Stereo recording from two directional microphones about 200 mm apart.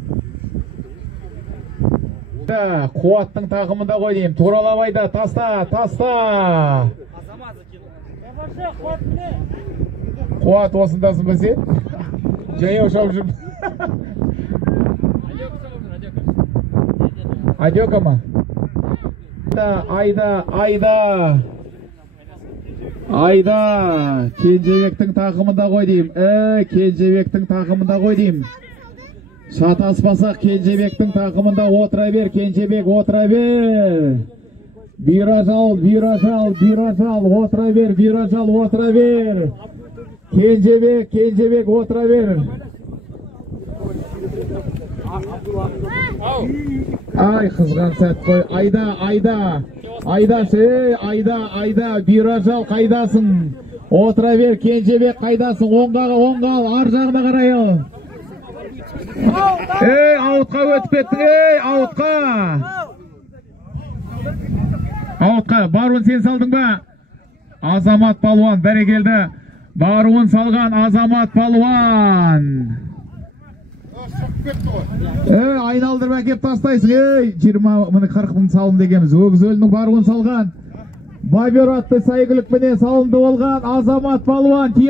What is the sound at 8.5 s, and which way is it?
Speech, 40° right (ahead or behind).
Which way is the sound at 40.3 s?
35° right (ahead or behind).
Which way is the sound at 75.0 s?
25° right (ahead or behind).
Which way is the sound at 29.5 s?
45° right (ahead or behind).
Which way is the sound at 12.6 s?
30° right (ahead or behind).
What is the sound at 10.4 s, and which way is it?
Speech, 30° right (ahead or behind).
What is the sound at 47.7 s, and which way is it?
A man's voice, 25° right (ahead or behind).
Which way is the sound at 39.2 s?
25° right (ahead or behind).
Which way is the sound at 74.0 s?
50° right (ahead or behind).